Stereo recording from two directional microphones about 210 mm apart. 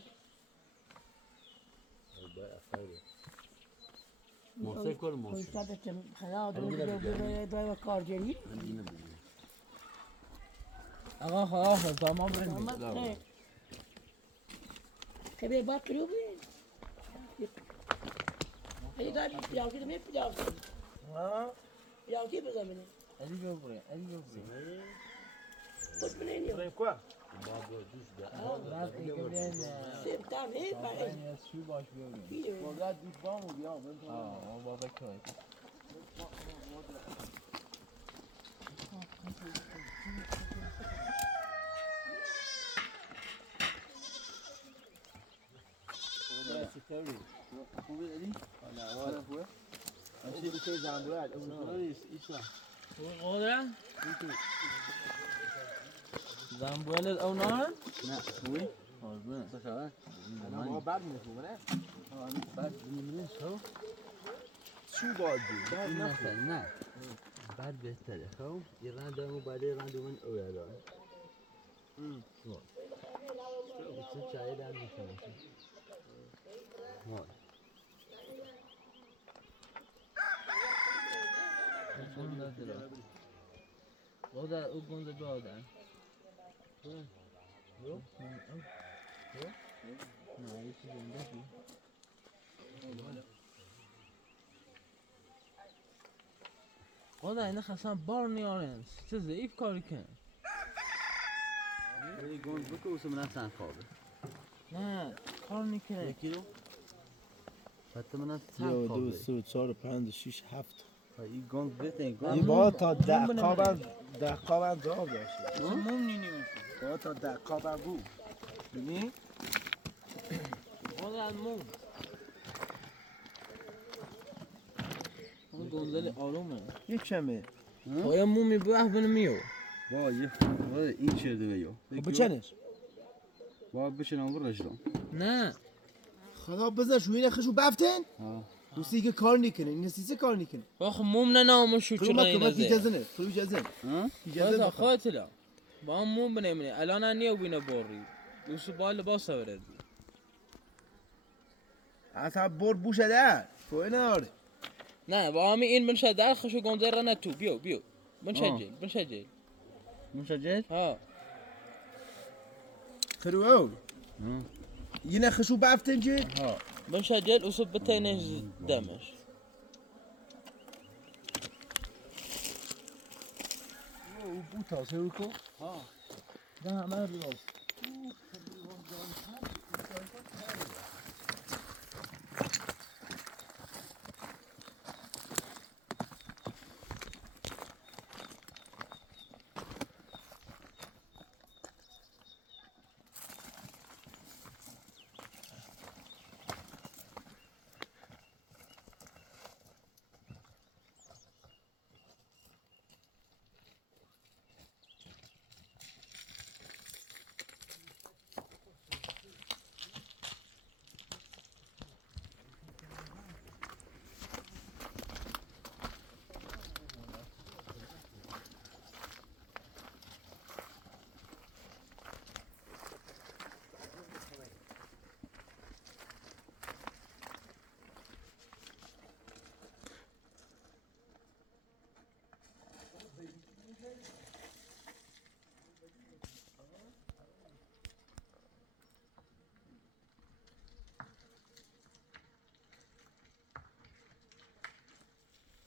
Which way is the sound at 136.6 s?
20° left (ahead or behind).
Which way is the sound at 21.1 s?
Centre (ahead or behind).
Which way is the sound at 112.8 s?
30° left (ahead or behind).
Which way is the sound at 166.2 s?
45° right (ahead or behind).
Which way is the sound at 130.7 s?
45° right (ahead or behind).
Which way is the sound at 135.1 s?
60° left (ahead or behind).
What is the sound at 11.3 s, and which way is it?
Speech, 25° right (ahead or behind).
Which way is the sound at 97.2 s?
45° right (ahead or behind).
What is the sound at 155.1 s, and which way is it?
A man's voice, 45° right (ahead or behind).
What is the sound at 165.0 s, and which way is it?
Speech, 50° left (ahead or behind).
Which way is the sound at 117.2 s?
15° left (ahead or behind).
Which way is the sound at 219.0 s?
5° right (ahead or behind).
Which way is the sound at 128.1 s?
45° left (ahead or behind).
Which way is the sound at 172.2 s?
40° right (ahead or behind).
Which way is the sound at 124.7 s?
5° right (ahead or behind).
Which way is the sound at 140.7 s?
35° right (ahead or behind).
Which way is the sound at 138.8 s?
40° left (ahead or behind).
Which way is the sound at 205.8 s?
60° right (ahead or behind).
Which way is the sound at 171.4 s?
25° right (ahead or behind).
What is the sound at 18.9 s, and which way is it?
Speech, 25° left (ahead or behind).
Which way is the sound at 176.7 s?
25° right (ahead or behind).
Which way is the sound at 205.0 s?
55° right (ahead or behind).